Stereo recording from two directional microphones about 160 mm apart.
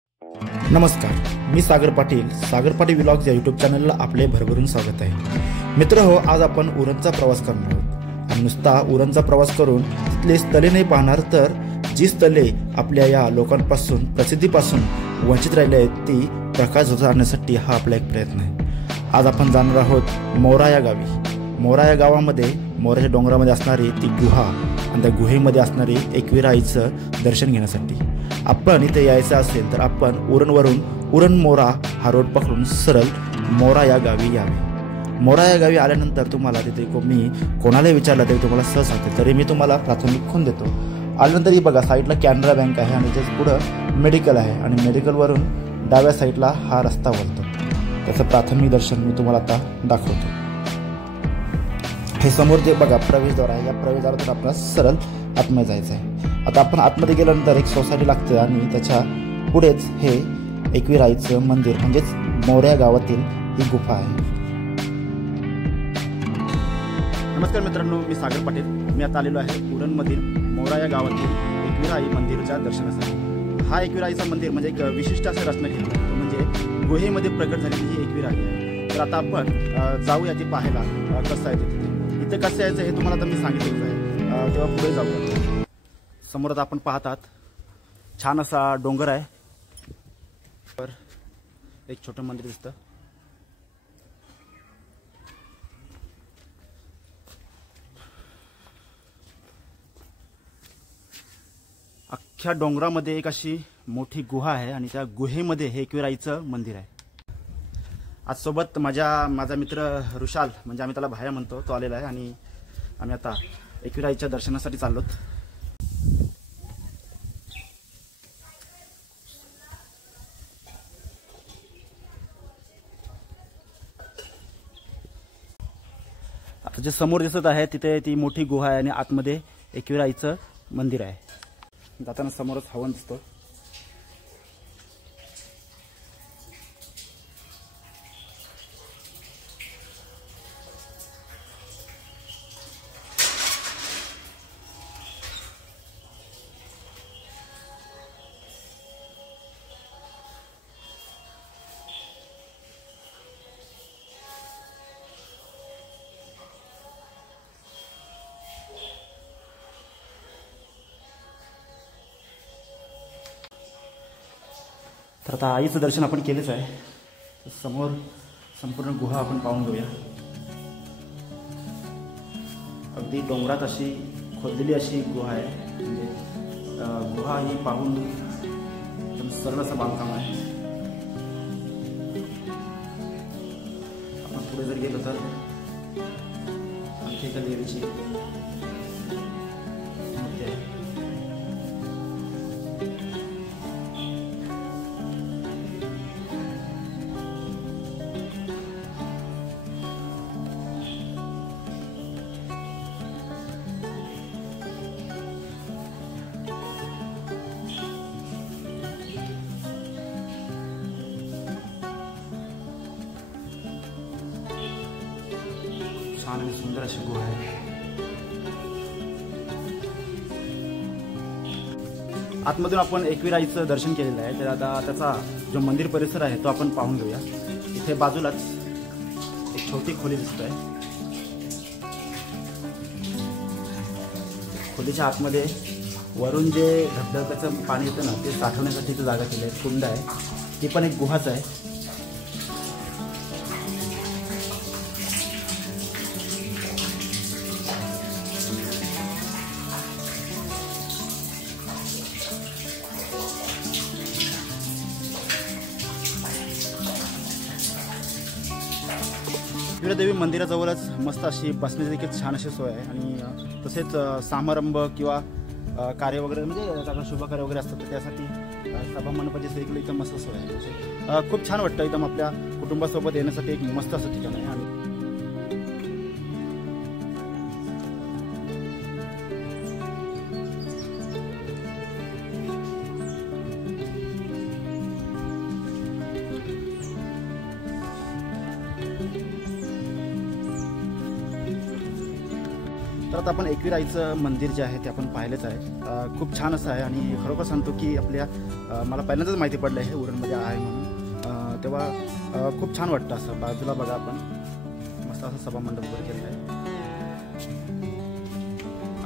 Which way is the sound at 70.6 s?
Centre (ahead or behind).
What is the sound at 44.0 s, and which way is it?
Speech, 30° right (ahead or behind).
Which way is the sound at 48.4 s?
35° right (ahead or behind).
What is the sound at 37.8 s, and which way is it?
A man's voice, 60° right (ahead or behind).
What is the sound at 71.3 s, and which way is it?
A man's voice, centre (ahead or behind).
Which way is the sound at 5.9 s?
60° right (ahead or behind).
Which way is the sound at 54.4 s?
40° right (ahead or behind).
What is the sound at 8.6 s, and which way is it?
Speech, 60° right (ahead or behind).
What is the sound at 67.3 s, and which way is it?
Speech, 5° left (ahead or behind).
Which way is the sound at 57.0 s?
40° right (ahead or behind).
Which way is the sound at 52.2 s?
40° right (ahead or behind).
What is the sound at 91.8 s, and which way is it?
A man's voice, 5° left (ahead or behind).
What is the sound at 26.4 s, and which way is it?
A man's voice, 65° right (ahead or behind).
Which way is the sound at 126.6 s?
10° left (ahead or behind).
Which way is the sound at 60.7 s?
40° right (ahead or behind).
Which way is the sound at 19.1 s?
70° right (ahead or behind).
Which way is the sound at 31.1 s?
55° right (ahead or behind).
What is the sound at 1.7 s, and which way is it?
Speech, 55° right (ahead or behind).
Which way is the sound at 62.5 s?
40° right (ahead or behind).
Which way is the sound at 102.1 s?
10° left (ahead or behind).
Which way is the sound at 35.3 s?
65° right (ahead or behind).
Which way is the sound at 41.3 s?
25° right (ahead or behind).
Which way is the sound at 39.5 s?
45° right (ahead or behind).